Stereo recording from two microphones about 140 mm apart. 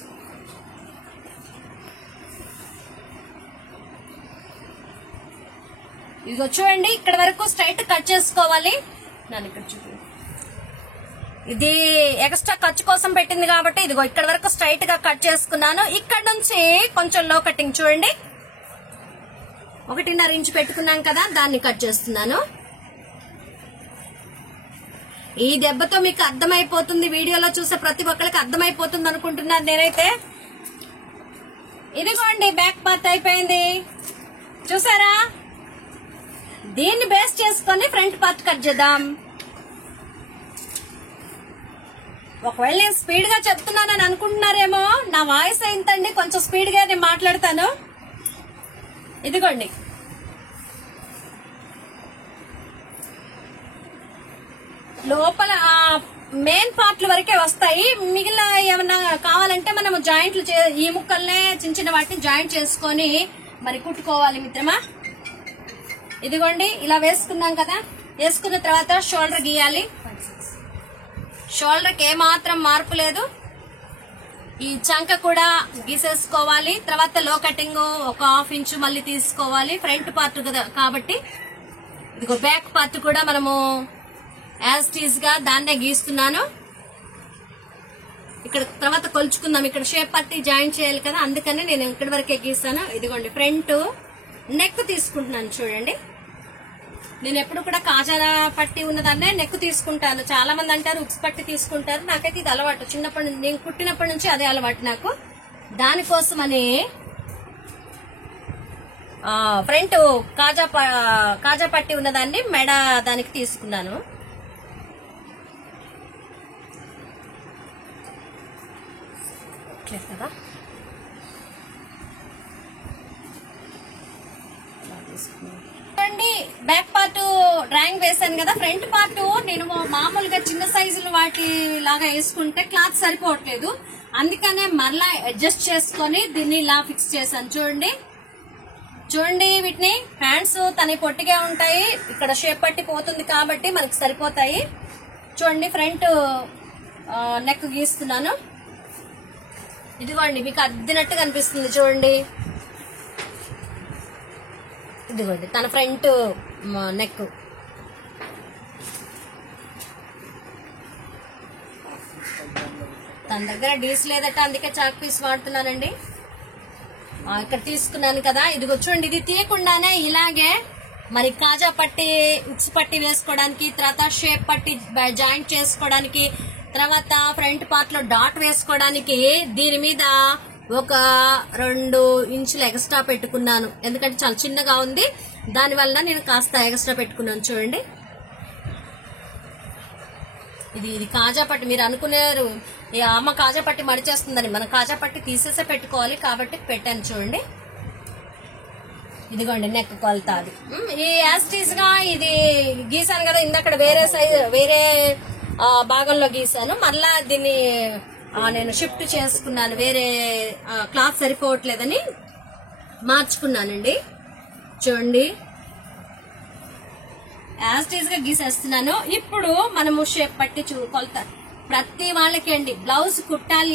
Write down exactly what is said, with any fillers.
ఇదిగో చూడండి, ఇక్కడ వరకు స్ట్రైట్ కట్ చేసుకోవాలి. నన్ను ఇక్కడ చూడండి, ఇది ఎక్స్ట్రా ఖర్చు కోసం పెట్టింది కాబట్టి ఇదిగో ఇక్కడ వరకు స్ట్రైట్ గా కట్ చేసుకున్నాను. ఇక్కడ నుంచి కొంచెం లో కటింగ్ చూడండి, ఒకటిన్నర ఇంచు పెట్టుకున్నాం కదా, దాన్ని కట్ చేస్తున్నాను. ఈ దెబ్బతో మీకు అర్థమైపోతుంది, వీడియోలో చూసే ప్రతి ఒక్కరికి అర్థమైపోతుంది అనుకుంటున్నాను నేనైతే. ఇదిగోండి బ్యాక్ పార్ట్ అయిపోయింది చూసారా. దీన్ని బేస్ చేసుకొని ఫ్రంట్ పార్ట్ కట్ చేద్దాం. ఒకవేళ నేను స్పీడ్ గా చెప్తున్నానని అనుకుంటున్నారేమో, నా వాయిస్ ఏంటండి కొంచెం స్పీడ్ గా నేను మాట్లాడతాను. ఇదిగోండి లోపల మెయిన్ పార్ట్ల వరకే వస్తాయి, మిగిలిన ఏమన్నా కావాలంటే మనం జాయింట్లు ఈ ముక్కల్నే చిన్న చిన్న వాటిని జాయింట్ చేసుకొని మరి కుట్టుకోవాలి మిత్రమా. ఇదిగోండి ఇలా వేసుకున్నాం కదా, వేసుకున్న తర్వాత షోల్డర్ గీయాలి. షోల్డర్ కి ఏమాత్రం మార్పు లేదు, ఈ చంక కూడా గీసేసుకోవాలి. తర్వాత లో కటింగ్ ఒక హాఫ్ ఇంచు మళ్ళీ తీసుకోవాలి, ఫ్రంట్ పార్ట్ కదా కాబట్టి. ఇదిగో బ్యాక్ పార్ట్ కూడా మనము యాజ్ టీజ్ గా దాన్నే గీస్తున్నాను. ఇక్కడ తర్వాత కొలుచుకుందాం, ఇక్కడ షేప్ పట్టి జాయిన్ చేయాలి కదా, అందుకని నేను ఇక్కడి వరకే గీస్తాను. ఇదిగోండి ఫ్రంట్ నెక్ తీసుకుంటున్నాను చూడండి. నేను ఎప్పుడు కూడా కాజా పట్టి ఉన్నదాన్నే నెక్ తీసుకుంటాను. చాలా మంది అంటారు ఉక్స్ పట్టి తీసుకుంటారు, నాకైతే ఇది అలవాటు, చిన్నప్పటి నుంచి నేను కుట్టినప్పటి నుంచి అదే అలవాటు నాకు. దానికోసమని ఫ్రంట్ కాజా కాజా పట్టి ఉన్నదాన్ని మెడ దానికి తీసుకున్నాను. కదా బ్యాక్ పార్ట్ డ్రాయింగ్ వేసాను కదా, ఫ్రంట్ పార్ట్ నేను మామూలుగా చిన్న సైజులు వాటి లాగా వేసుకుంటే క్లాత్ సరిపోవట్లేదు, అందుకనే మరలా అడ్జస్ట్ చేసుకొని దీన్ని ఇలా ఫిక్స్ చేశాను. చూడండి చూడండి వీటిని హ్యాండ్స్ తన పొట్టిగా ఉంటాయి, ఇక్కడ షేప్ పట్టి పోతుంది కాబట్టి మనకి సరిపోతాయి. చూడండి ఫ్రంట్ నెక్ గీస్తున్నాను. ఇదిగోండి మీకు అద్దినట్టు కనిపిస్తుంది చూడండి. ఇదిగోండి తన ఫ్రంట్ నెక్. తన దగ్గర డీస్ లేదట, అందుకే చాక్ పీస్ వాడుతున్నానండి. ఇక్కడ తీసుకున్నాను కదా, ఇదిగో చూడండి ఇది తీయకుండానే ఇలాగే మరి కాజా పట్టి ఉక్స్ పట్టి వేసుకోవడానికి, తర్వాత షేప్ పట్టి జాయింట్ చేసుకోవడానికి, తర్వాత ఫ్రంట్ పార్ట్ లో డాట్ వేసుకోవడానికి దీని మీద ఒక రెండు ఇంచులు ఎక్స్ట్రా పెట్టుకున్నాను, ఎందుకంటే చాలా చిన్నగా ఉంది, దానివల్ల నేను కాస్త ఎక్స్ట్రా పెట్టుకున్నాను. చూడండి ఇది ఇది కాజా పట్టి. మీరు అనుకున్నారు అమ్మ కాజా పట్టి మడిచేస్తుందని, మనం కాజా పట్టి తీసేసే పెట్టుకోవాలి కాబట్టి పెట్టాను. చూడండి ఇదిగోండి నెక్ కొలత అది. ఈ యాస్టీస్ గా ఇది గీసాను కదా, ఇందక్కడ వేరే సైజ్ వేరే భాగంలో గీసాను, మళ్ళా దీన్ని నేను షిఫ్ట్ చేసుకున్నాను, వేరే క్లాత్ సరిపోవట్లేదని మార్చుకున్నానండి. చూడండి యాస్టీస్ గా గీసేస్తున్నాను. ఇప్పుడు మనము షేప్ పట్టి చూ కొలత ప్రతి వాళ్ళకి అండి బ్లౌజ్ కుట్టాలి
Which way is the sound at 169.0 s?
25° left (ahead or behind).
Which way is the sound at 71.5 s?
Centre (ahead or behind).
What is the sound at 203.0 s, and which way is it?
A woman's voice, 25° left (ahead or behind).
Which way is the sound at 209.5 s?
5° left (ahead or behind).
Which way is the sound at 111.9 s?
10° left (ahead or behind).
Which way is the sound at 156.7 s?
25° left (ahead or behind).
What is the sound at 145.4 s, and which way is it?
A woman's voice, centre (ahead or behind).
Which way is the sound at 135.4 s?
10° right (ahead or behind).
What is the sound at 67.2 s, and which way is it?
A woman's voice, centre (ahead or behind).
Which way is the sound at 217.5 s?
35° left (ahead or behind).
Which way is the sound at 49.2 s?
Centre (ahead or behind).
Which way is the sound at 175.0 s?
45° left (ahead or behind).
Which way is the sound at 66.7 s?
Centre (ahead or behind).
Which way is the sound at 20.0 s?
20° left (ahead or behind).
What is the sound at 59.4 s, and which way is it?
A woman's voice, centre (ahead or behind).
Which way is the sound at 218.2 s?
Centre (ahead or behind).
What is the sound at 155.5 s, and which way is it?
A woman's voice, 30° left (ahead or behind).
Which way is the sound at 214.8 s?
15° right (ahead or behind).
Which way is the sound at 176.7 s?
35° left (ahead or behind).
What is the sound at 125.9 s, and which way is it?
A child's voice, centre (ahead or behind).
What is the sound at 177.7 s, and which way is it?
A woman's voice, 20° left (ahead or behind).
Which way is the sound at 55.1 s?
10° left (ahead or behind).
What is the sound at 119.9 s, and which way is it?
A woman's voice, centre (ahead or behind).